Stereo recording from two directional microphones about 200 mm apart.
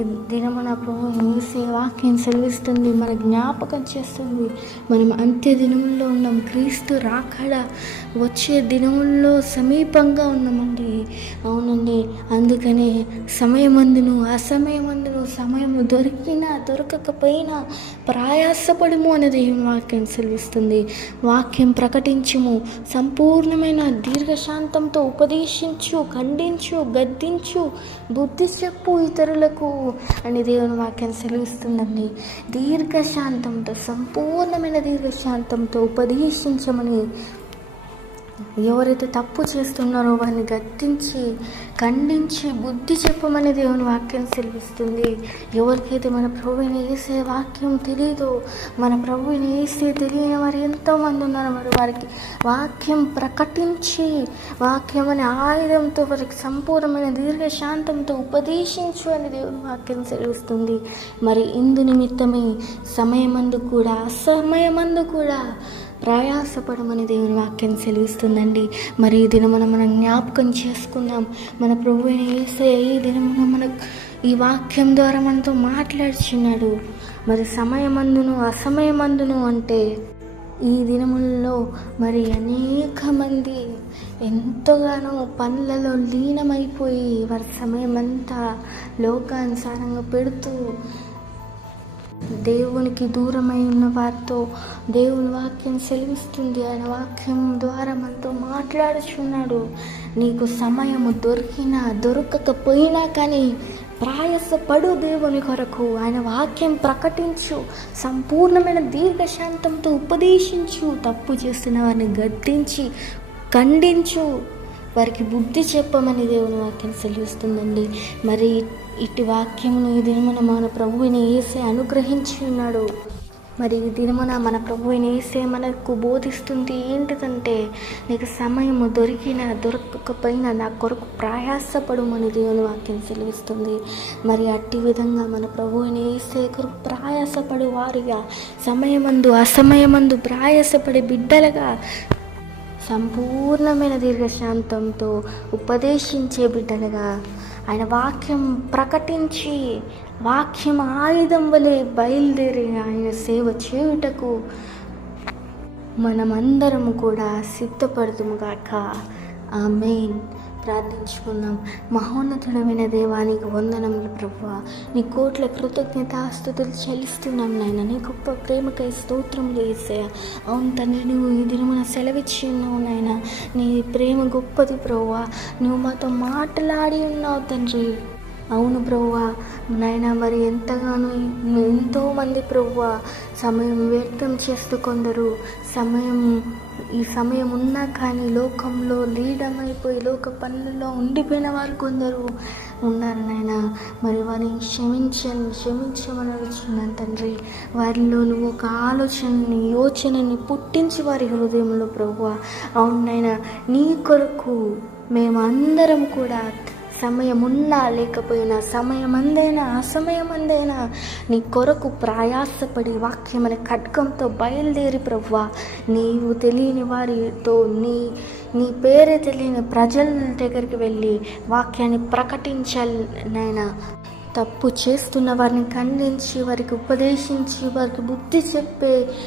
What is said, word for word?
దినమున ప్రభు యేసే వాక్యం సెలవిస్తుంది, మన జ్ఞాపకం చేస్తుంది. మనం అంత్య దినముల్లో ఉన్నాం, క్రీస్తు రాకడ వచ్చే దినముల్లో సమీపంగా ఉన్నామండి. అవునండి, అందుకనే సమయమందును అసమయమందును సమయము దొరికినా దొరకకపోయినా ప్రయాసపడము అనే దేవుని వాక్యం సెలవిస్తుంది. వాక్యం ప్రకటించుము, సంపూర్ణమైన దీర్ఘశాంతంతో ఉపదేశించు, ఖండించు, గద్దించు, బుద్ధి చెప్పు ఇతరులకు అని దేవుని వాక్యం సెలవిస్తుందండి. దీర్ఘశాంతంతో, సంపూర్ణమైన దీర్ఘశాంతంతో ఉపదేశించమని, ఎవరైతే తప్పు చేస్తున్నారో వారిని గద్దించి ఖండించి బుద్ధి చెప్పమని దేవుని వాక్యం సెలవిస్తుంది. ఎవరికైతే మన ప్రభువుని యేసే వాక్యం తెలియదో, మన ప్రభువుని యేసే తెలియని వారు ఎంతోమంది ఉన్నారు. మరి వారికి వాక్యం ప్రకటించి, వాక్యం అనే ఆయుధంతో వారికి సంపూర్ణమైన దీర్ఘశాంతంతో ఉపదేశించు అని దేవుని వాక్యం సెలవిస్తుంది. మరి ఇందు నిమిత్తమే సమయమందు కూడా అసమయమందు కూడా ప్రయాసపడమని దేవుని వాక్యం సెలవిస్తుందండి. మరి ఈ దినమున మనం జ్ఞాపకం చేసుకుందాం, మన ప్రభువైన యేసయ్య ఈ దినమున మనకు ఈ వాక్యం ద్వారా మనతో మాట్లాడుచున్నాడు. మరి సమయమందును అసమయమందును అంటే ఈ దినములలో మరి అనేక మంది ఎంతగానో పనులలో లీనమైపోయి వారి సమయమంతా లోకానుసారంగా పెడుతూ దేవునికి దూరమై ఉన్న వారితో దేవుని వాక్యం సెలవిస్తుంది. ఆయన వాక్యం ద్వారా మనతో మాట్లాడుచున్నాడు. నీకు సమయము దొరికినా దొరకకపోయినా కానీ ప్రయాసపడు దేవుని కొరకు. ఆయన వాక్యం ప్రకటించు, సంపూర్ణమైన దీర్ఘశాంతంతో ఉపదేశించు, తప్పు చేస్తున్న వారిని గద్దించి ఖండించు, వారికి బుద్ధి చెప్పమని దేవుని వాక్యం సెలవిస్తుందండి. మరి ఇటు వాక్యమును ఈ దినమున మన ప్రభువుని యేసే అనుగ్రహించి ఉన్నాడు. మరి ఈ దినమున మన ప్రభువుని యేసే మనకు బోధిస్తుంది ఏంటిదంటే, నీకు సమయము దొరికినా దొరకకపోయినా నా కొరకు ప్రయాసపడమని దేవుని వాక్యం సెలవిస్తుంది. మరి అట్టి విధంగా మన ప్రభువుని యేసే కొరకు ప్రయాసపడు వారిగా, సమయమందు అసమయమందు ప్రయాసపడే బిడ్డలుగా, సంపూర్ణమైన దీర్ఘశాంతంతో ఉపదేశించే బిడ్డలుగా, ఆయన వాక్యం ప్రకటించి వాక్యం ఆయుధం వలె బయలుదేరి ఆయన సేవ చేయుటకు మనమందరము కూడా సిద్ధపడుతుముగాక. ఆమేన్. ప్రార్థించుకుందాం. మహోన్నతుడమైన దేవానికి వందనములు ప్రభువా, నీ కోట్ల కృతజ్ఞతాస్తుతులు చెల్లిస్తున్నాం నాయన. నీ గొప్ప ప్రేమకై స్తోత్రములు యేసయ్య. అవును తండ్రి, నువ్వు ఈ దినమున సెలవిచ్చి ఉన్నావు నాయన. నీ ప్రేమ గొప్పది ప్రభువా, నువ్వు మాతో మాట్లాడి ఉన్నావు తండ్రి. అవును ప్రభువా నాయన, మరి ఎంతగానో ఎంతోమంది ప్రభువా సమయం వ్యర్థం చేస్తూ, కొందరు సమయం ఈ సమయం ఉన్నా కానీ లోకంలో లీడమైపోయి లోక పనులలో ఉండిపోయిన వారు కొందరు ఉన్నారు నాయన. మరి వారిని క్షమించని క్షమించమని అడుగుతున్నాను తండ్రి. వారిలో నువ్వు ఒక ఆలోచనని యోచనని పుట్టించి వారి హృదయంలో ప్రభువా, అవునైనా నీ కొరకు మేమందరం కూడా సమయం ఉన్నా లేకపోయినా, సమయం అందైనా అసమయం అందైనా నీ కొరకు ప్రయాసపడి వాక్యం అనే ఖడ్గంతో బయలుదేరి ప్రభువా, నీవు తెలియని వారితో నీ నీ పేరే తెలియని ప్రజల దగ్గరికి వెళ్ళి వాక్యాన్ని ప్రకటించాలి నాయనా. తప్పు చేస్తున్న వారిని ఖండించి వారికి ఉపదేశించి వారికి బుద్ధి చెప్పే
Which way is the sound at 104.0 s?
25° right (ahead or behind).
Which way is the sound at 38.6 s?
20° right (ahead or behind).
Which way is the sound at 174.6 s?
10° right (ahead or behind).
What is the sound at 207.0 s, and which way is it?
A woman's voice, 5° right (ahead or behind).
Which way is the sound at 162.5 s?
10° right (ahead or behind).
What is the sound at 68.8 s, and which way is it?
A woman's voice, 40° right (ahead or behind).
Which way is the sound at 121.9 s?
15° right (ahead or behind).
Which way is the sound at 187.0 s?
10° left (ahead or behind).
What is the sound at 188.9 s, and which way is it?
A woman's voice, 10° right (ahead or behind).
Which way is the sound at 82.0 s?
15° right (ahead or behind).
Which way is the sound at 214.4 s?
Centre (ahead or behind).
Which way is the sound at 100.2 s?
20° right (ahead or behind).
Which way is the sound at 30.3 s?
10° left (ahead or behind).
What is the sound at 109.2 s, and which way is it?
A woman's voice, 30° right (ahead or behind).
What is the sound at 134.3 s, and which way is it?
A woman's voice, 35° right (ahead or behind).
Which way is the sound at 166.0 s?
15° right (ahead or behind).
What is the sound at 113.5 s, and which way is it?
Music, 55° right (ahead or behind).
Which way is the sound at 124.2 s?
10° left (ahead or behind).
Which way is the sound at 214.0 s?
15° left (ahead or behind).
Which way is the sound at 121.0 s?
30° right (ahead or behind).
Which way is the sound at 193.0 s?
10° left (ahead or behind).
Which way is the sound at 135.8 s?
20° right (ahead or behind).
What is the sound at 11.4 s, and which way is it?
Speech, 30° right (ahead or behind).